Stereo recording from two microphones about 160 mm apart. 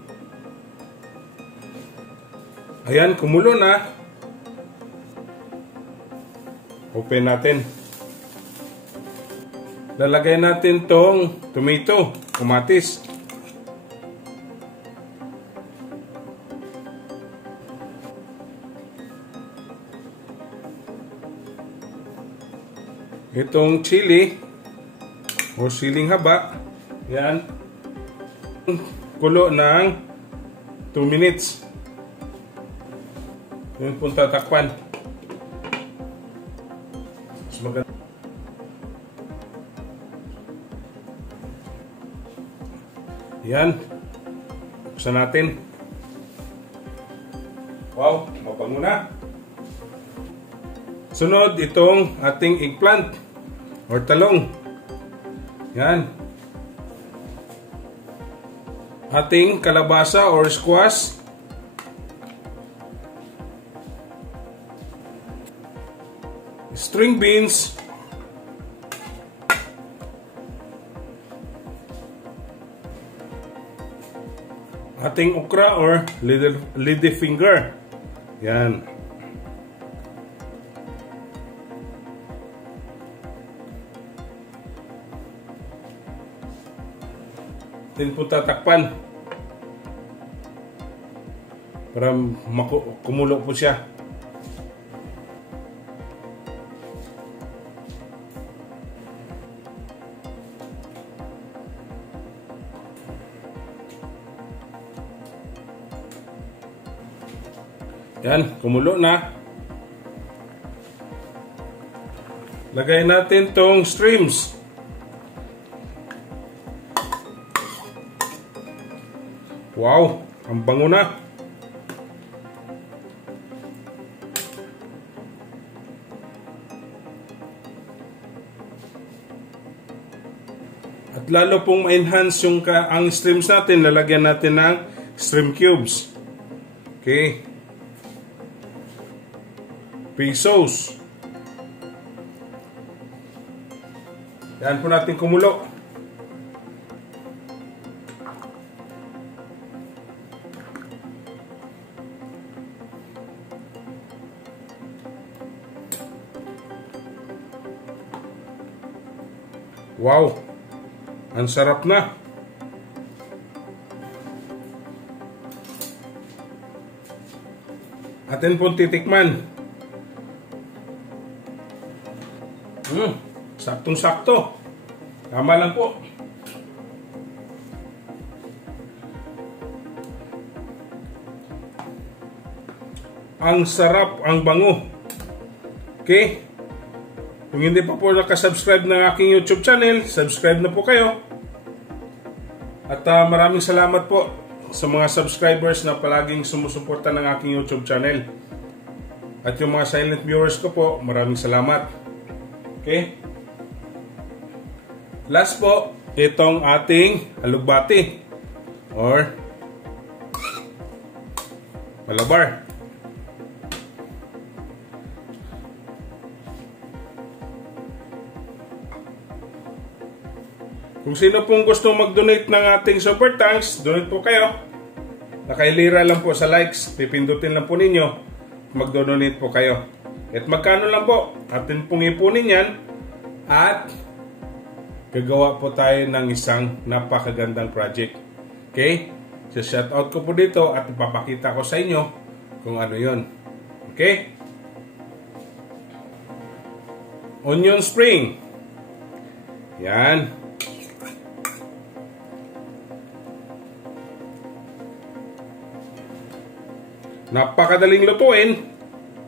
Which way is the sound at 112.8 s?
90° left.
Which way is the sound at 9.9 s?
85° left.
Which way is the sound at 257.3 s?
90° left.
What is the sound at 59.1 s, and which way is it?
Speech, 70° left (ahead or behind).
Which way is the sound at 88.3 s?
70° left (ahead or behind).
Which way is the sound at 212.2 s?
90° left.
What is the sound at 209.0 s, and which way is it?
Speech, 90° left.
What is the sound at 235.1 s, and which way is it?
A man's voice, 65° left (ahead or behind).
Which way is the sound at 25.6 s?
80° left.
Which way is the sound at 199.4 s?
90° left.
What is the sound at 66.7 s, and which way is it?
Speech, 70° left (ahead or behind).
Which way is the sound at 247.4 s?
75° left (ahead or behind).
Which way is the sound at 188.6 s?
90° left.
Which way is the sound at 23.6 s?
70° left (ahead or behind).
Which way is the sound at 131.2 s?
60° left (ahead or behind).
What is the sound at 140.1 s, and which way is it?
Speech, 70° left (ahead or behind).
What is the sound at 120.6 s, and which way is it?
Speech, 90° left.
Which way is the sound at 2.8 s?
75° left (ahead or behind).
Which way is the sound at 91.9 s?
60° left (ahead or behind).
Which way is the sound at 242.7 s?
80° left.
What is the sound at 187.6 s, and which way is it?
Speech, 90° left.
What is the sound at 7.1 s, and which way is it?
Speech, 50° left (ahead or behind).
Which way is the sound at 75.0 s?
80° left.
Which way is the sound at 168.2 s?
90° left.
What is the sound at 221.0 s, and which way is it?
Speech, 90° left.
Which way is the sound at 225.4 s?
90° left.